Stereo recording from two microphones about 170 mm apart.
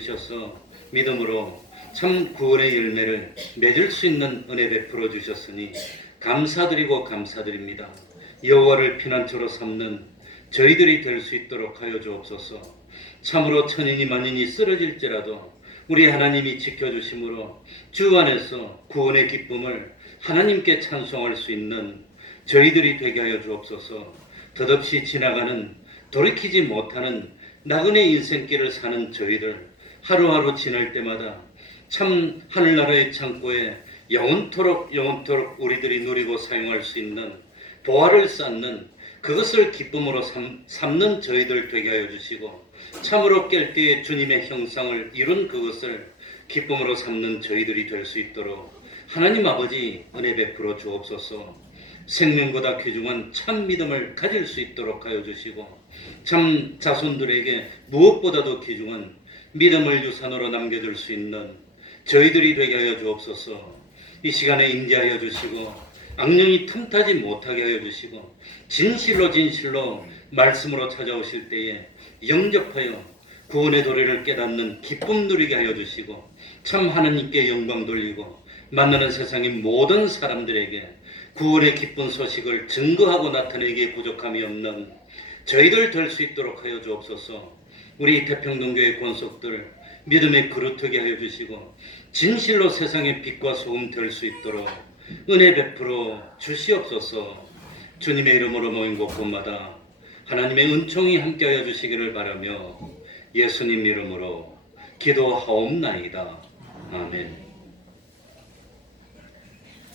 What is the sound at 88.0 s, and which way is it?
A man's voice, 35° left (ahead or behind).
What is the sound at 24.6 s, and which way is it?
Speech, 35° left (ahead or behind).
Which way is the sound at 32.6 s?
35° left (ahead or behind).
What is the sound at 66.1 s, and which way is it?
Speech, 35° left (ahead or behind).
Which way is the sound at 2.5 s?
35° left (ahead or behind).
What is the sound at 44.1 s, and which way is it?
Speech, 35° left (ahead or behind).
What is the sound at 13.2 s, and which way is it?
A man's voice, 35° left (ahead or behind).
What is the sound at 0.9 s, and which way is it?
A man's voice, 35° left (ahead or behind).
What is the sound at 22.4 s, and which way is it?
Speech, 35° left (ahead or behind).